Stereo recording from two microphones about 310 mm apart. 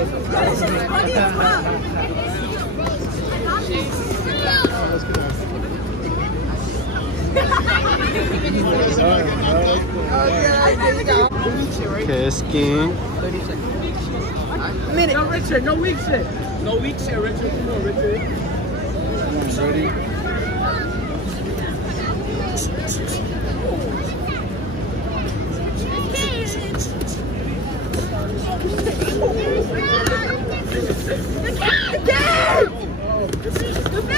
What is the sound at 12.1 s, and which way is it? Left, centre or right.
Speech, centre.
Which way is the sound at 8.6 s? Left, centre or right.
Left.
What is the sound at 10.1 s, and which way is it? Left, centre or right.
Speech, right.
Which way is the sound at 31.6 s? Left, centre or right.
Centre.